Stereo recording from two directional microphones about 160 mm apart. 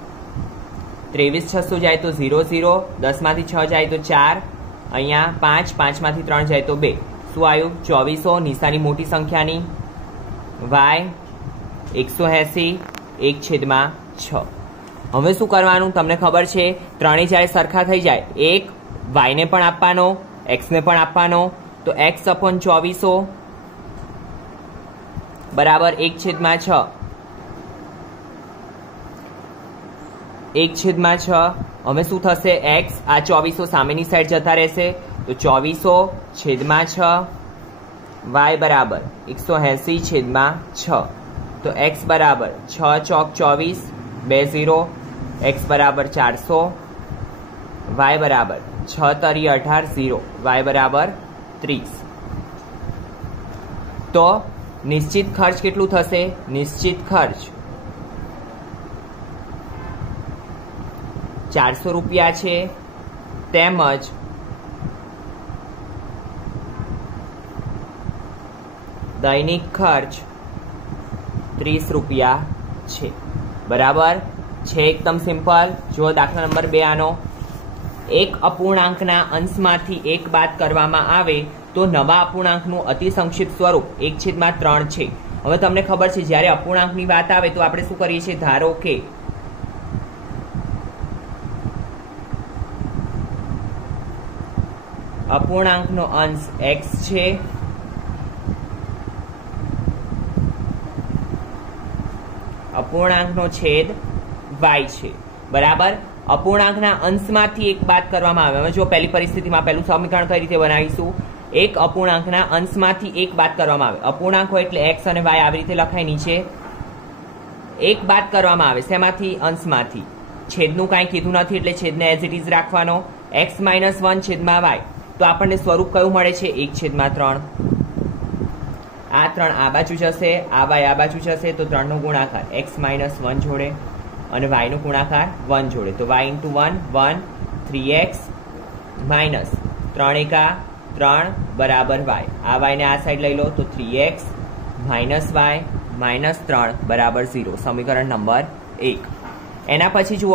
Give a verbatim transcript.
ત્રેવીસ છસો જાય તો ઝીરો ઝીરો, દસમાંથી છ જાય તો ચાર, અહીંયા પાંચ, પાંચમાંથી ત્રણ જાય તો બે. શું આવ્યું? ચોવીસો. નિશાની મોટી સંખ્યાની વાય એકસો એસી એક છેદમાં છ. હવે શું કરવાનું તમને ખબર છે, ત્રણેય જ્યારે સરખા થઈ જાય, એક વાયને પણ આપવાનો, એક્સને પણ આપવાનો, તો એક્સ અપોન ચોવીસો બરાબર એક છેદમાં છ. એક છેદમાં છ. હવે શું થશે? એક્સ આ ચોવીસો સામેની સાઈડ જતા રહેશે, તો ચોવીસો છેદમાં છ વાય બરાબર એકસો એસી છેદમાં છ. તો એક્સ બરાબર છ ચોક ચોવીસ, બે ઝીરો, એક્સ બરાબર ચારસો, વાય બરાબર છ તરી અઢાર, ઝીરો, વાય બરાબર ત્રીસ. તો નિશ્ચિત ખર્ચ કેટલું થશે? નિશ્ચિત ખર્ચ ચારસો રૂપિયા છે, તેમજ દૈનિક ખર્ચ ત્રીસ રૂપિયા છે. બરાબર છે? એકદમ સિમ્પલ. જો દાખલા નંબર બે આનો, એક અપૂર્ણાંકના અંશમાંથી એક બાદ કરવામાં આવે તો નવા અપૂર્ણાંકનું અતિ સંક્ષિપ્ત સ્વરૂપ એક છેદમાં ત્રણ છે. હવે તમને ખબર છે જ્યારે અપૂર્ણાંકની વાત આવે તો આપણે શું કરીએ છીએ? ધારો કે અપૂર્ણાંકનો અંશ x છે, અપૂર્ણાંકનો છેદ y છે. બરાબર? અપૂર્ણાંકના અંશમાંથી એક બાદ કરવામાં આવે. હવે જો પહેલી પરિસ્થિતિમાં પહેલું સમીકરણ કઈ રીતે બનાવીશું? એક અપૂર્ણાંકના અંશમાંથી એક બાદ કરવામાં આવે. અપૂર્ણાંક હોય એટલે x અને y આવી રીતે લખાય નીચે. એક બાદ કરવામાં આવે શેમાંથી? અંશમાંથી. છેદનું કાંઈ કીધું નથી એટલે છેદને એઝ ઇટ ઇઝ રાખવાનો. x માઇનસ વન છેદમાં y, તો આપણને સ્વરૂપ કયું મળે છે? એક છેદમાં ત્રણ. આ ત્રણ આ બાજુ જશે, આ y આ બાજુ જશે, તો ત્રણનો ગુણાકાર x માઇનસ વન જોડે અને y નો ગુણાકાર વન જોડે, તો y into one one, three x minus ત્રણ એકા ત્રણ બરાબર y. આ y ને આ સાઈડ લઈ લો તો three x minus Y minus ત્રણ બરાબર ઝીરો. સમીકરણ નંબર એક. એના પછી જુઓ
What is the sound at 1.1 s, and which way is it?
Speech, 40° right (ahead or behind).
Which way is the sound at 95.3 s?
45° right (ahead or behind).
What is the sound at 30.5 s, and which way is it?
Speech, 40° right (ahead or behind).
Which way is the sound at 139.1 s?
45° right (ahead or behind).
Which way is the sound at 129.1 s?
45° right (ahead or behind).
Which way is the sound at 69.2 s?
40° right (ahead or behind).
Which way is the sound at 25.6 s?
40° right (ahead or behind).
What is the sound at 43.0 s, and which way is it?
A woman's voice, 30° right (ahead or behind).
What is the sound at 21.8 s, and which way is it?
Speech, 40° right (ahead or behind).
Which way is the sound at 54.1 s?
35° right (ahead or behind).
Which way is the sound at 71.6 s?
40° right (ahead or behind).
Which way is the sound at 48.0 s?
30° right (ahead or behind).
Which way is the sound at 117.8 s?
45° right (ahead or behind).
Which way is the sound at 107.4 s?
45° right (ahead or behind).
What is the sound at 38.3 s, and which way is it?
Speech, 30° right (ahead or behind).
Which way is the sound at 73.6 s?
30° right (ahead or behind).